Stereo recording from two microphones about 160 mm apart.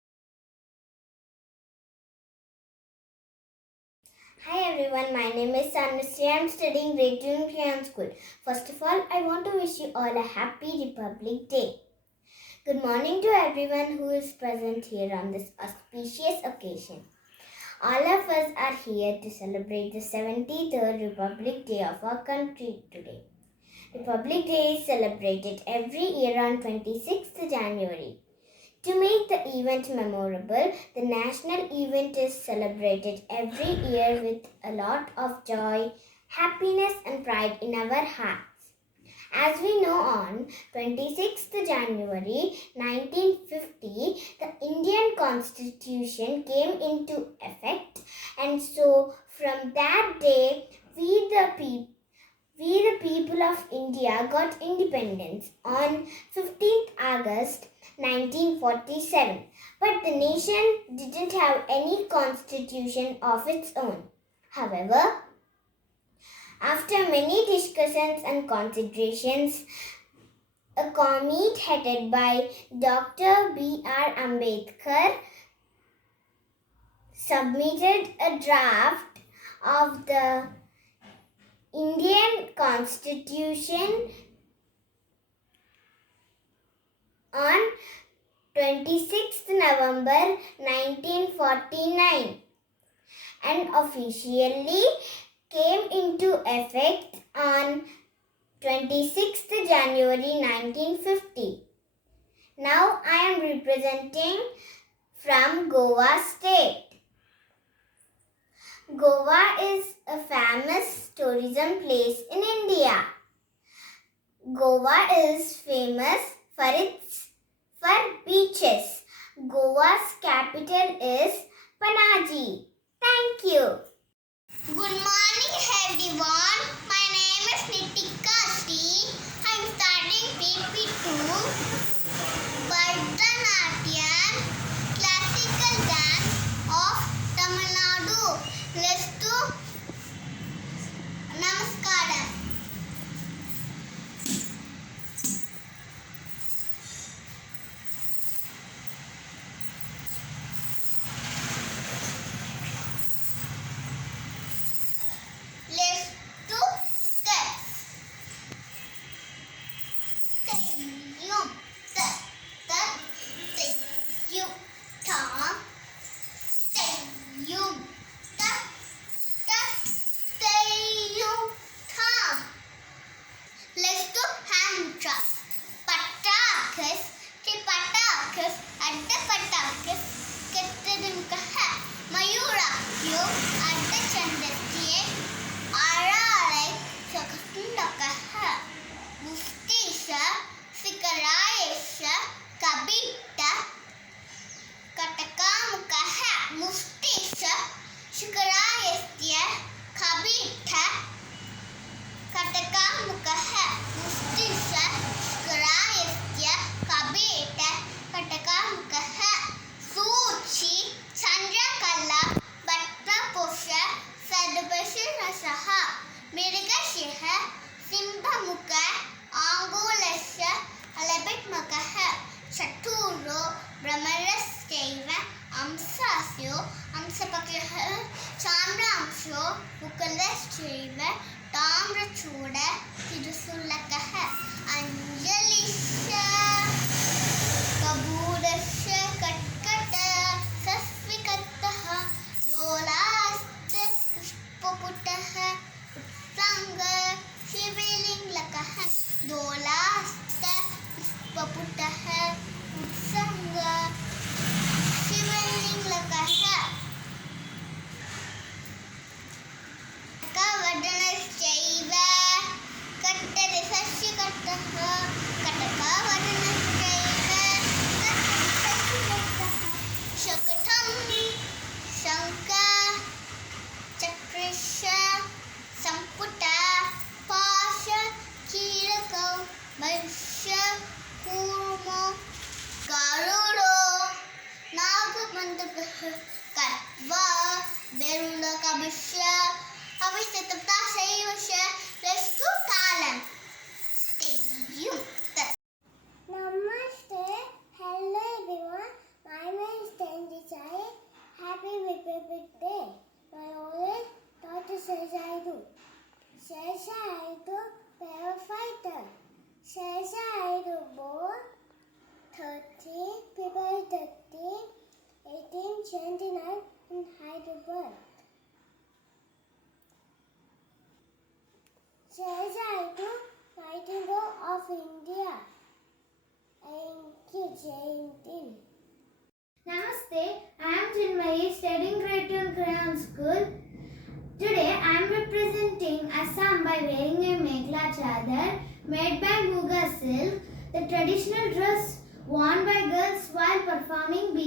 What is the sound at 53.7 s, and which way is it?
A child's voice, 20° right (ahead or behind).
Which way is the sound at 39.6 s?
20° right (ahead or behind).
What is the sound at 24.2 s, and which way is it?
A woman's voice, 20° right (ahead or behind).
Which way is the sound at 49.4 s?
20° right (ahead or behind).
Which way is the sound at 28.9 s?
20° right (ahead or behind).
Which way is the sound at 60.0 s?
20° right (ahead or behind).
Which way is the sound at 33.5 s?
Centre (ahead or behind).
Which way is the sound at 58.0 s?
20° right (ahead or behind).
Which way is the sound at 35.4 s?
20° right (ahead or behind).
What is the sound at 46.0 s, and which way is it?
A child's voice, 20° right (ahead or behind).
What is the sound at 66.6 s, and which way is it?
A child's voice, 20° right (ahead or behind).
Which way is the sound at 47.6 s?
20° right (ahead or behind).